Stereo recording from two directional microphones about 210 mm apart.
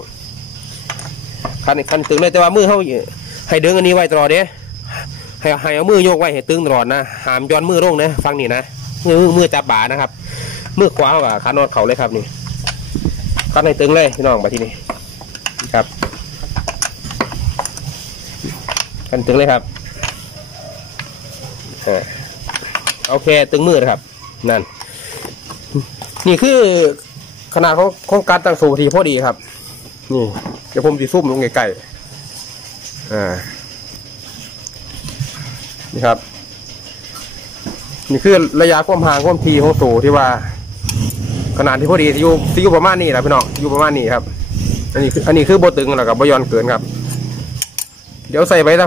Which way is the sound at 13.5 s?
35° left (ahead or behind).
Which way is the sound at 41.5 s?
10° left (ahead or behind).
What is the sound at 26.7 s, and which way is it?
Speech, 25° left (ahead or behind).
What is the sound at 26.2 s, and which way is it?
Speech, 35° left (ahead or behind).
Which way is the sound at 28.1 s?
10° left (ahead or behind).